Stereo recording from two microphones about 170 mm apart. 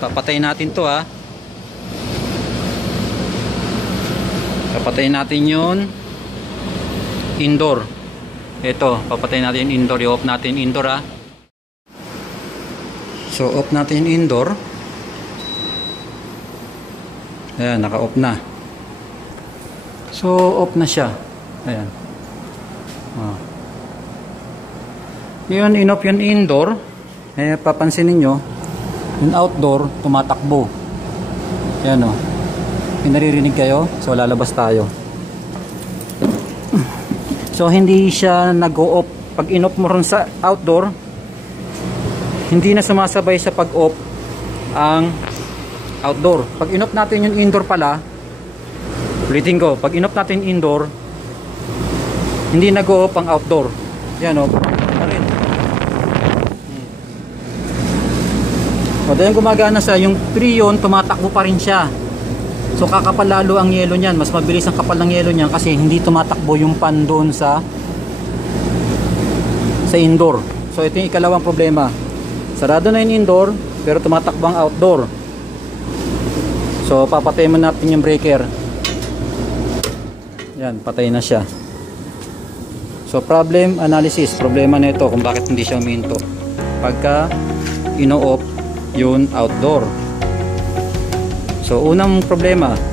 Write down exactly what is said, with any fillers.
Papatayin natin to ha. Papatayin natin yun indoor. Ito, papatayin natin indoor. I-off natin indoor ha. So off natin indoor. Ayan, naka-off na. So off na siya. Ayan. Oh. Yun, in-off yun indoor. Eh, papansinin nyo, yung outdoor, tumatakbo. Ayan o. May naririnig kayo? So, lalabas tayo. So, hindi siya nag-o-off. Pag in-off mo rin sa outdoor, hindi na sumasabay sa pag-off ang outdoor. Pag in-off natin yung indoor pala, ulitin ko, pag in-off natin indoor, hindi nag-o-off ang outdoor. Ayan o. O, dahil gumagana sa yung Freon, tumatakbo pa rin siya. So kakapal lalo ang yelo niyan, mas mabilis ang kapal ng yelo niyan kasi hindi tumatakbo yung pan doon sa sa indoor. So ito yung ikalawang problema. Sarado na yung indoor pero tumatakbo ang outdoor. So papatayin mo natin yung breaker. Yan, patay na siya. So problem analysis, problema nito kung bakit hindi siya uminto. Pagka ino-off yun outdoor. So unang problema,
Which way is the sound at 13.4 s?
5° left (ahead or behind).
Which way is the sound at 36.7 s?
10° right (ahead or behind).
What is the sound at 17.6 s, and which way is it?
Speech, 5° left (ahead or behind).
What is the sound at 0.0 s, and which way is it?
Speech, 5° left (ahead or behind).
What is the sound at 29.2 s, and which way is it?
Speech, 25° right (ahead or behind).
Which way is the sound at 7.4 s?
5° left (ahead or behind).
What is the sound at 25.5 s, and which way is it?
Speech, 10° right (ahead or behind).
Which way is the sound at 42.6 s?
10° right (ahead or behind).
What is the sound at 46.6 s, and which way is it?
Speech, 20° right (ahead or behind).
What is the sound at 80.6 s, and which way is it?
Speech, 10° right (ahead or behind).